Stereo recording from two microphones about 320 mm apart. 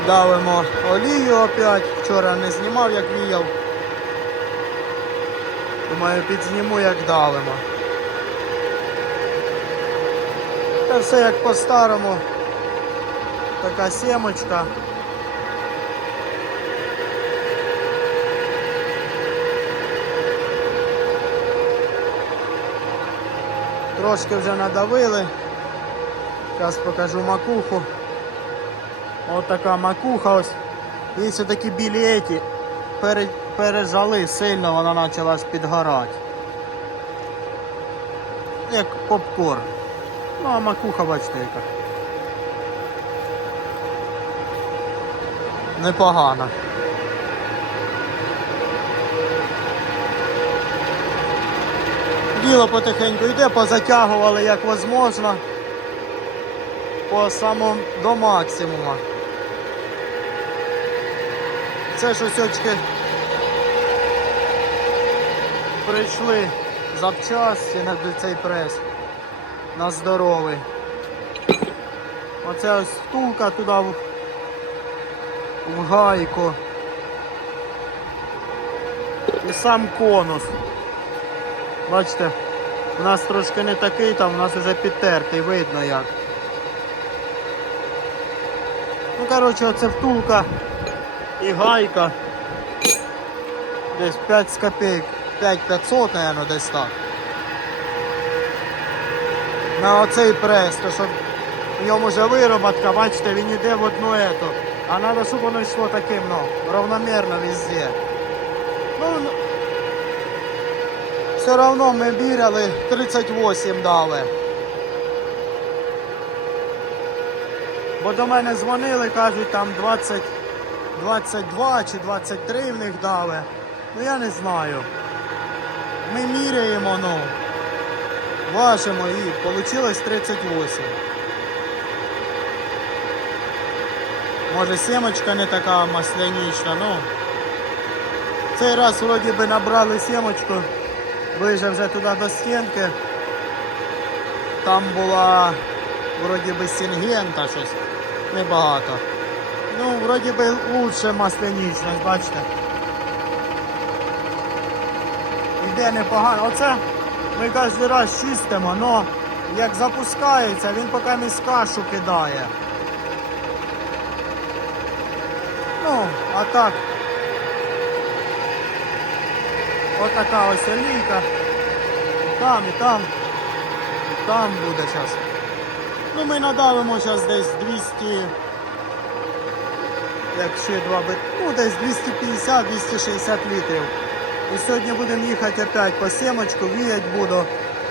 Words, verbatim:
Давимо олію опять. Вчора не знімав, як віяв. Думаю, підзніму, як давимо. Та все як по-старому. Така сімочка. Трошки вже надавили. Зараз покажу макуху. Ось така макуха ось. Дивіться, такі білі еті пережали сильно, вона почала підгорати. Як попкорн. Ну а макуха, бачите, яка. Непогана. Діло потихеньку йде, позатягували як можливо. По самому до максимуму. Це ж осьочки прийшли запчасті на цей прес. На здоровий. Оце ось втулка туди в, в гайку. І сам конус. Бачите, у нас трошки не такий, там у нас вже підтертий, видно як. Ну, коротше, оце втулка і гайка. Десь п'ять з копійок, п'ять п'ятсот, мабуть, десь так. На оцей прес, то що в ньому вже вироботка, бачите, він йде в одну ету. А треба, щоб воно йшло таким, ну, равномірно везде. Ну, все одно ми біряли, тридцять вісім дали. Бо до мене дзвонили, кажуть, там двадцять, двадцять два чи двадцять три в них дали. Ну я не знаю. Ми міряємо, ну, важимо і вийшло тридцять вісім. Може сімочка не така маслянічна, ну. Цей раз вроді би набрали сімочку, ближе вже туди до стінки. Там була вроді би сінгента щось, небагато. Ну, вроді би лучше маслянічність, бачите. Іде непогано. Оце ми кожен раз чистимо, але як запускається, він поки місь кашу кидає. Ну, а так. Отака ось олійка. І там, і там. І там буде зараз. Ну, ми надавимо зараз десь двісті, якщо два бит, ну десь двісті п'ятдесят - двісті шістдесят літрів. І сьогодні будемо їхати опять по сімочку, віять буду.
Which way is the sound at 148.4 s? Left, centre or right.
Centre.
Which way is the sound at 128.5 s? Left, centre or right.
Centre.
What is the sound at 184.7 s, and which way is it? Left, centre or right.
Speech, centre.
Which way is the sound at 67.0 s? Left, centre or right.
Centre.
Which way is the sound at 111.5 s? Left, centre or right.
Centre.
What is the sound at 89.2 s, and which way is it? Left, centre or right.
A man's voice, centre.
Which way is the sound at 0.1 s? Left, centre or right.
Centre.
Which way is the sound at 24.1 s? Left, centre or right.
Centre.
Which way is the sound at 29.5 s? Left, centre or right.
Centre.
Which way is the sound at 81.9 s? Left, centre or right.
Centre.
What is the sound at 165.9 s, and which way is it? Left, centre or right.
Music, centre.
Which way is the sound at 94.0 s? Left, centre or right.
Centre.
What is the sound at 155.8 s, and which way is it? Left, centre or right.
A man's voice, centre.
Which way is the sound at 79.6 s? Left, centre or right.
Centre.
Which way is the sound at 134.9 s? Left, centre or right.
Centre.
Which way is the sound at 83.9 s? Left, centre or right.
Left.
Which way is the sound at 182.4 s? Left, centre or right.
Centre.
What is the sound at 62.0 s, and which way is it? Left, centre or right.
Speech, centre.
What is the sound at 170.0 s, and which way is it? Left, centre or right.
Speech, left.